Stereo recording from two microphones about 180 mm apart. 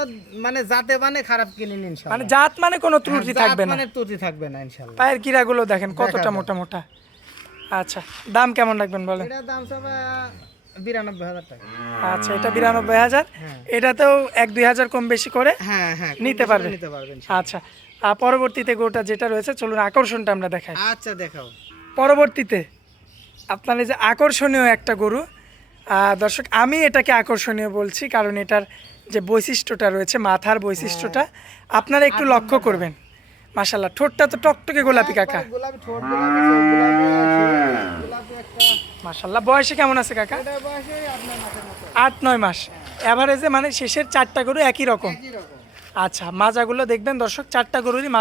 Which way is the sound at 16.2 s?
5° left (ahead or behind).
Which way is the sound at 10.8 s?
90° left.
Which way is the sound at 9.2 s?
75° left (ahead or behind).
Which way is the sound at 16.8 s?
30° left (ahead or behind).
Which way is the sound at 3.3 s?
70° left (ahead or behind).